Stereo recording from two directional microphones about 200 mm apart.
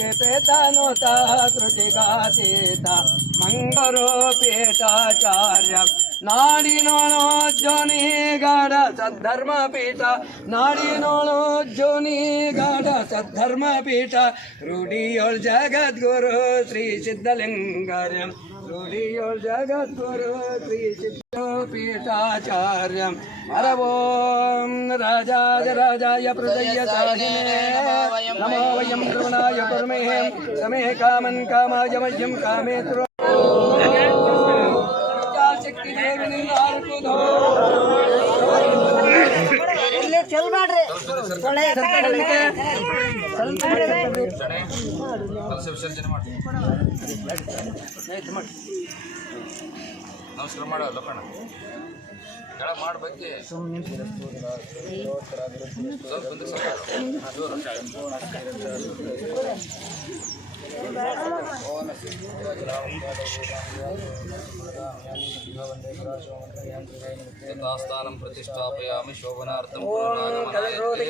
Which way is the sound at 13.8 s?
65° left (ahead or behind).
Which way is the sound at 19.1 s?
5° left (ahead or behind).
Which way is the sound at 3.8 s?
5° left (ahead or behind).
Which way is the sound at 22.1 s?
20° left (ahead or behind).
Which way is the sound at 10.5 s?
10° left (ahead or behind).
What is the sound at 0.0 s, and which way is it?
Music, 20° left (ahead or behind).